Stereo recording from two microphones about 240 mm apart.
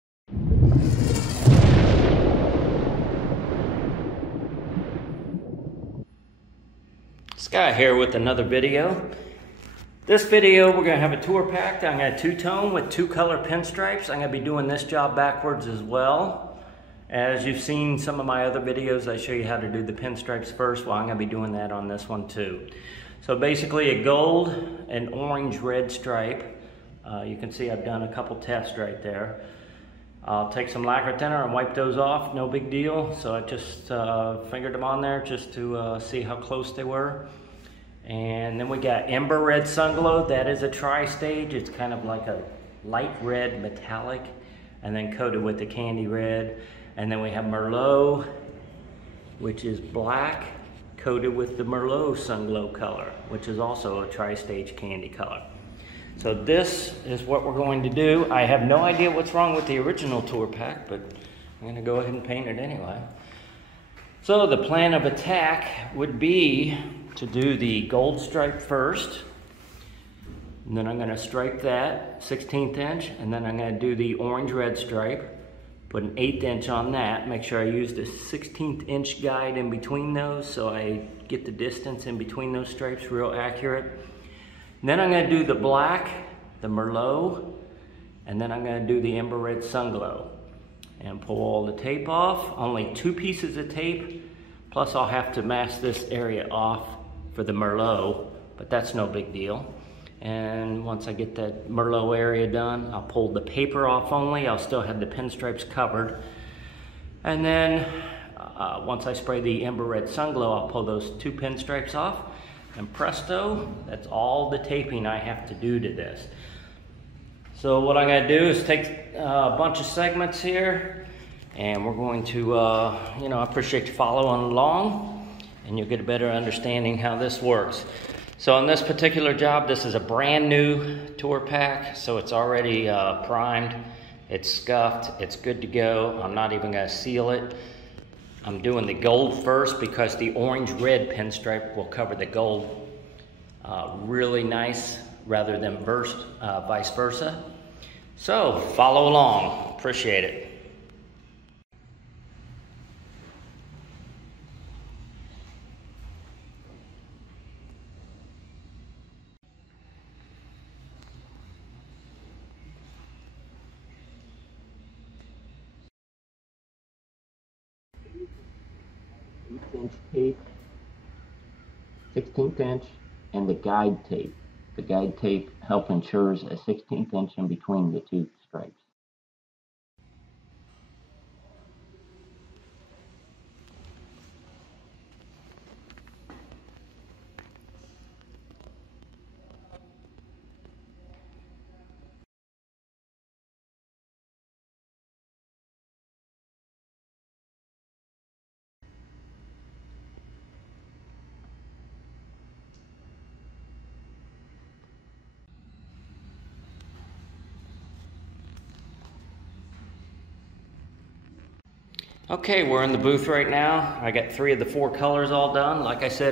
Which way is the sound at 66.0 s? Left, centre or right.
Centre.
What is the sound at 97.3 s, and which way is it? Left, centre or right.
A man's voice, centre.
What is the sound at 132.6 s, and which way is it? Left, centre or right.
Speech, right.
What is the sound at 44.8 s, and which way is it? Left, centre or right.
Speech, centre.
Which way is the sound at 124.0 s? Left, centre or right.
Centre.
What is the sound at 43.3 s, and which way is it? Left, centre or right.
Speech, centre.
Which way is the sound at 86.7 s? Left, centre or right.
Centre.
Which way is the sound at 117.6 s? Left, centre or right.
Centre.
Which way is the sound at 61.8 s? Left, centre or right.
Centre.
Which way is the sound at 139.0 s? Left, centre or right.
Centre.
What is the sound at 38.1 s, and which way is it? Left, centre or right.
Speech, centre.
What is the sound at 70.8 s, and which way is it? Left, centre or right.
Speech, centre.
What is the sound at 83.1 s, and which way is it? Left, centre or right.
Speech, centre.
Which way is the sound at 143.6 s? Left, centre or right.
Centre.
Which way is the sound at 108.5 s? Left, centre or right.
Centre.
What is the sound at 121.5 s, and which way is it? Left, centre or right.
Speech, centre.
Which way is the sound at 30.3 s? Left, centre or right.
Centre.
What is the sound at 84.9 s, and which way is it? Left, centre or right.
Speech, centre.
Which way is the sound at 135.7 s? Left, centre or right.
Centre.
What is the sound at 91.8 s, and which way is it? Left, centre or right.
A man's voice, centre.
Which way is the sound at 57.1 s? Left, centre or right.
Centre.